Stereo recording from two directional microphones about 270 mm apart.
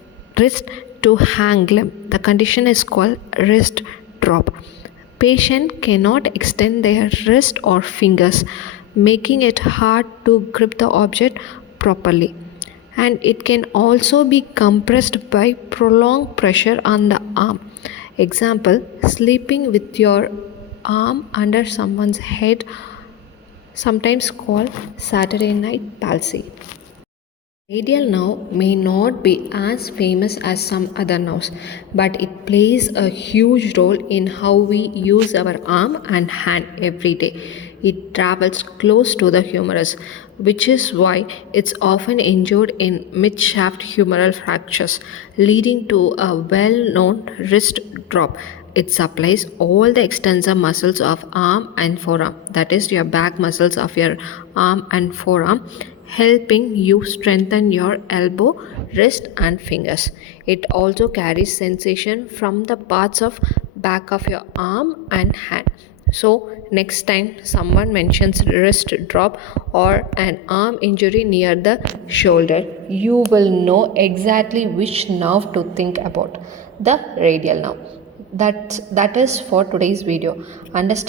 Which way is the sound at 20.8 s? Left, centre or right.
Left.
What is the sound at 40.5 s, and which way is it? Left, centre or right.
A woman's voice, left.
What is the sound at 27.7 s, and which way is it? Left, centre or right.
A woman's voice, left.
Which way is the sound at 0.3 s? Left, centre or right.
Left.